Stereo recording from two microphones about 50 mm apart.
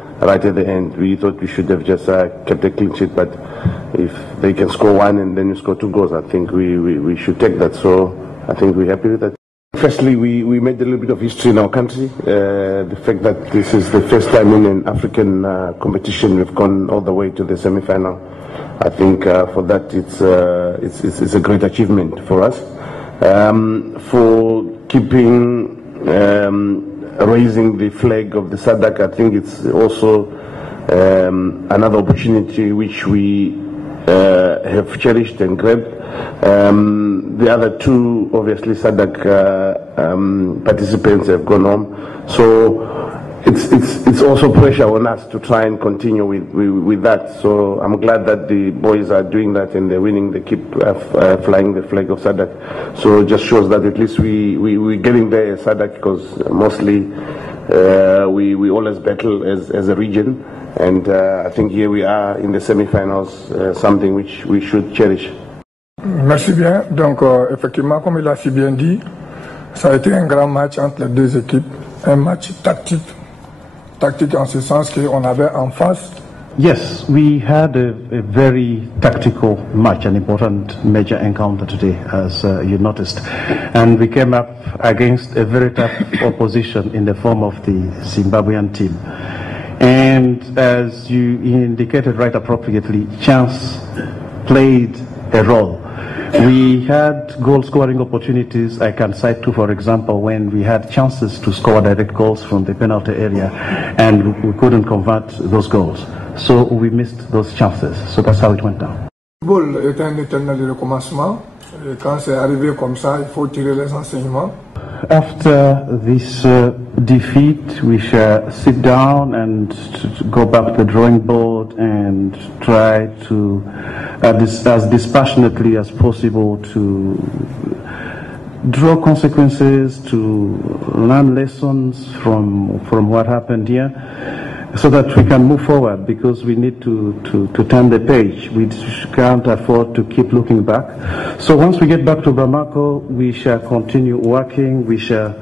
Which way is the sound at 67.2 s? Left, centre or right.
Centre.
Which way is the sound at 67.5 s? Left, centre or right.
Centre.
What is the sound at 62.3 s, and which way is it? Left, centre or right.
Speech, centre.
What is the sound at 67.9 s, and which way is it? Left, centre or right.
A man's voice, left.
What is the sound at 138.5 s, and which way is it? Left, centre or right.
Speech, left.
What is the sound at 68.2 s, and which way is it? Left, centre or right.
A man's voice, centre.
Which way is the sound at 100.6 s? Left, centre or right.
Centre.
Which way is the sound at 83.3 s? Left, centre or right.
Centre.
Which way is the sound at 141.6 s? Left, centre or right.
Centre.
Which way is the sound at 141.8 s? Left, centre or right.
Centre.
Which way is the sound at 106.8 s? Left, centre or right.
Centre.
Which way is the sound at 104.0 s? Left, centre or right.
Centre.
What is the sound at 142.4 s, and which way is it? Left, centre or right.
A man's voice, centre.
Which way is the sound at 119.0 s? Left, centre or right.
Centre.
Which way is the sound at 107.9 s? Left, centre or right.
Centre.